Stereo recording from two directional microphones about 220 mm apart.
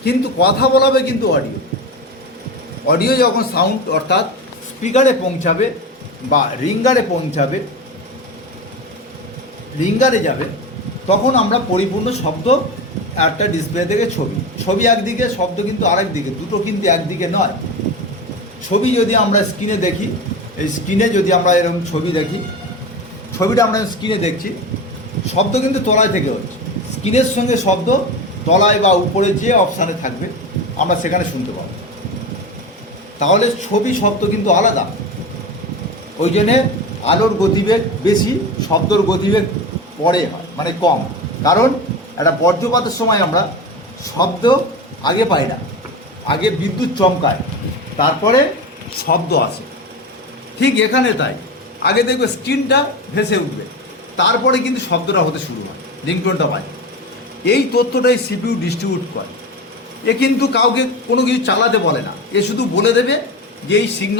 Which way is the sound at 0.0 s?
45° left (ahead or behind).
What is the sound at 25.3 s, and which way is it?
A man's voice, 30° left (ahead or behind).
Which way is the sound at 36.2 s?
30° left (ahead or behind).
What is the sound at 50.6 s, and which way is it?
A man's voice, 55° left (ahead or behind).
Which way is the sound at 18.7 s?
30° left (ahead or behind).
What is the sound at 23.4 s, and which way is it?
A man's voice, 15° left (ahead or behind).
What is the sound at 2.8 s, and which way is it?
A man's voice, 45° left (ahead or behind).